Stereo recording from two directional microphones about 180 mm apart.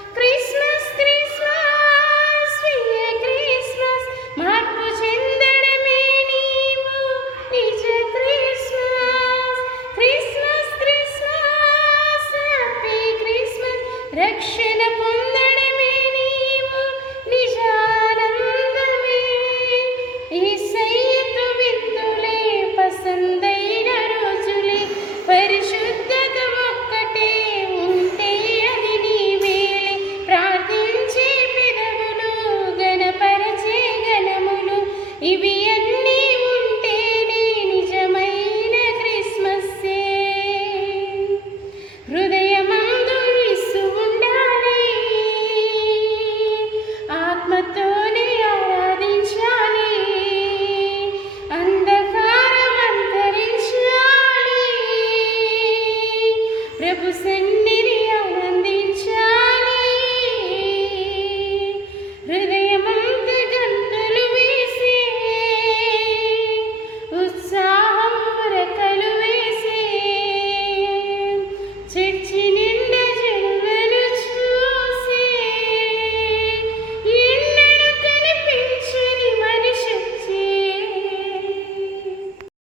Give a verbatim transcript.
Christmas Christmas ప్రియ Christmas మార్పు చెందడమే నీవు నిజ Christmas Christmas Christmas happy Christmas రక్షణ పొందడమే నీవు నిజానందమే యేసయ్యతో విందులే పసందైన రోజులే పరిశుద్ధత ఒక్కటే ఉంటే అది నీవేలే ప్రార్థించే పెదవులు గణపరచే గణములు ఇవి అన్నీ ఉంటేనే నిజమైన క్రిస్మస్సే హృదయమందు యేసు ఉండాలి ఆత్మతోనే ఆరాధించాలి అంధకారం అంతరించాలి ప్రభు సన్నిధి ఆనందించాలి హృదయమందు గంతులు వేసి ఉత్సాహం రెక్కలు వేసి చర్చి నిండా జనులను చూసి ఎన్నడూ కనిపించని మనిషి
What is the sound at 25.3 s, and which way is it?
Singing, 5° left (ahead or behind).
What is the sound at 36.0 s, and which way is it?
Music, 25° left (ahead or behind).